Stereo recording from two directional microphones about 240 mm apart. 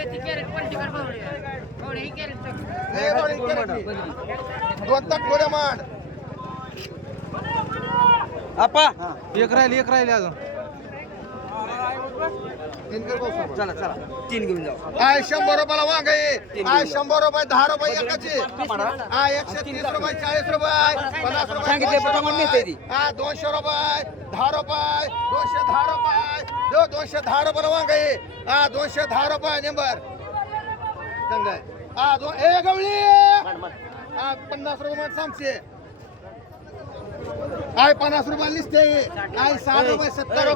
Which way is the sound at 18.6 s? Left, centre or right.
Centre.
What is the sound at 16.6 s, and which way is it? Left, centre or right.
A man's voice, centre.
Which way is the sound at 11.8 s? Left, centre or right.
Centre.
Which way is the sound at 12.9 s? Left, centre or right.
Centre.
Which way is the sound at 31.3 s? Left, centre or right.
Centre.